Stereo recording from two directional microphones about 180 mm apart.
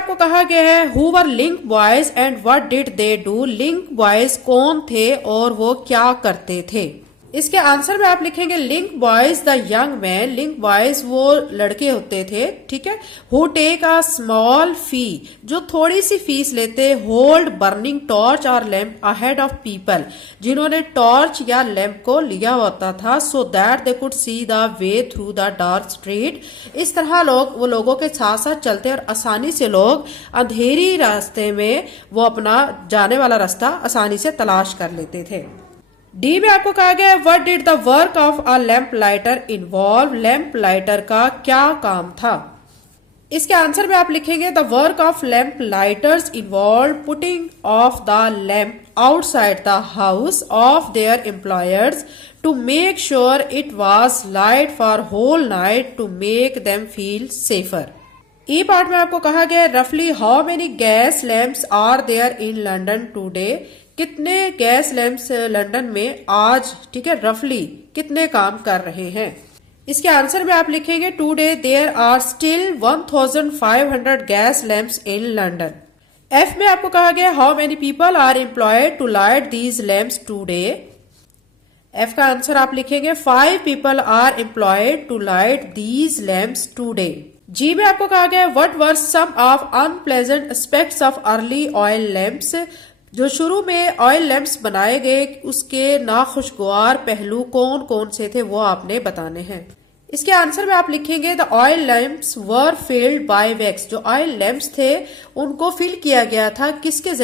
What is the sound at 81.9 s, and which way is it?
A woman's voice, 25° left (ahead or behind).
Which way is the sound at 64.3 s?
25° left (ahead or behind).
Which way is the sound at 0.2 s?
30° left (ahead or behind).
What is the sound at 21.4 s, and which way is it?
A woman's voice, 25° left (ahead or behind).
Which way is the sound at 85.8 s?
25° left (ahead or behind).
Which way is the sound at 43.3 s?
30° left (ahead or behind).